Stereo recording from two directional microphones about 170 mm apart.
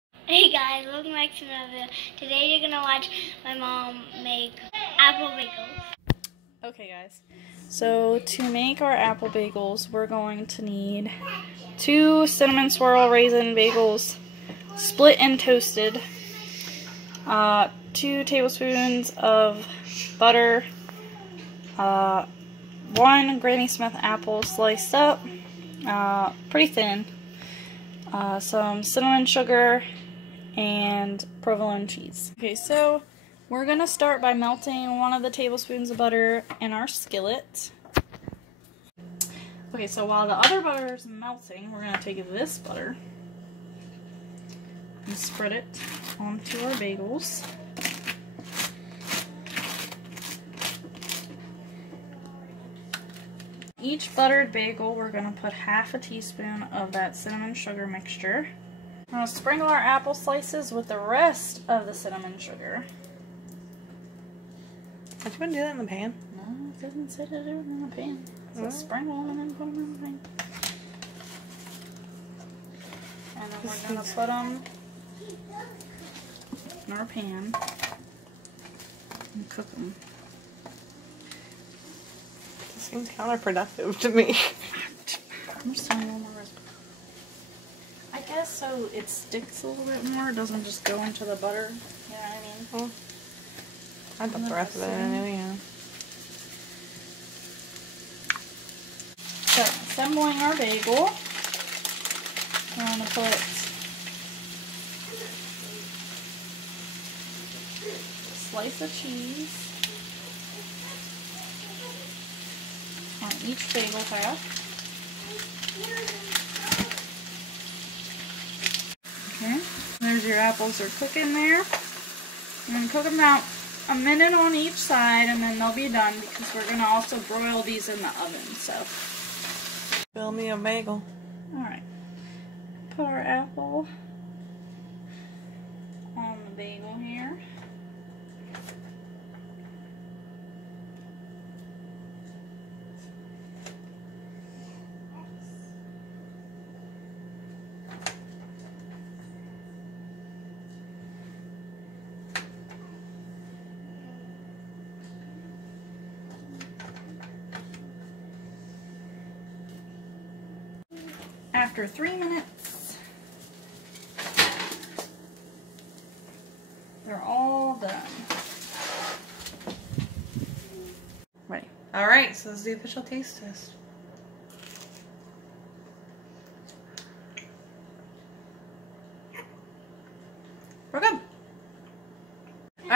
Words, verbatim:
Hey guys, welcome back to another video. Today you're gonna watch my mom make apple bagels. Okay guys, so to make our apple bagels, we're going to need two cinnamon swirl raisin bagels, split and toasted, uh, two tablespoons of butter, uh, one Granny Smith apple sliced up, uh, pretty thin, uh, some cinnamon sugar, and provolone cheese. Okay, so we're gonna start by melting one of the tablespoons of butter in our skillet. Okay, so while the other butter is melting, we're gonna take this butter and spread it onto our bagels. Each buttered bagel, we're gonna put half a teaspoon of that cinnamon sugar mixture. We're going to sprinkle our apple slices with the rest of the cinnamon sugar. Did you want to do that in the pan? No, it doesn't say to do it in the pan. So right. Sprinkle them and then put them in the pan. And then we're going to put them in our pan and cook them. This seems counterproductive to me. I'm just telling you one more recipe. I guess so it sticks a little bit more, it doesn't just go into the butter, you know what I mean? Well, I'd put the rest of it anyway, yeah. So, assembling our bagel, we're going to put a slice of cheese on each bagel half. Okay, there's your apples, they're cooking there. I'm going to cook them about a minute on each side and then they'll be done because we're going to also broil these in the oven, so. Fill me a bagel. Alright, put our apple on the bagel here. After three minutes, they're all done. Ready. Alright, so this is the official taste test. We're good.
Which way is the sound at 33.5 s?
25° left (ahead or behind).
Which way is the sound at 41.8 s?
50° left (ahead or behind).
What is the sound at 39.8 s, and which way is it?
Speech, 50° left (ahead or behind).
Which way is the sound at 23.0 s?
15° left (ahead or behind).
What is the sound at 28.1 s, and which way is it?
A woman's voice, 15° left (ahead or behind).